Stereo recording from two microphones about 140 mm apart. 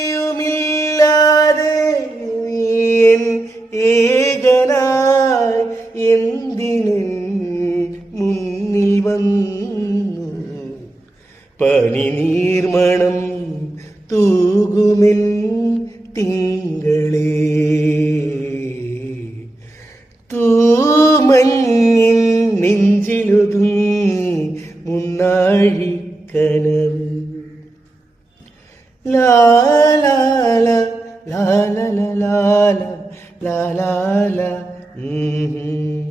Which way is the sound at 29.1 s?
20° left (ahead or behind).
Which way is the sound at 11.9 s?
15° left (ahead or behind).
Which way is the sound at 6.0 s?
20° left (ahead or behind).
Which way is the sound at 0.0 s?
25° left (ahead or behind).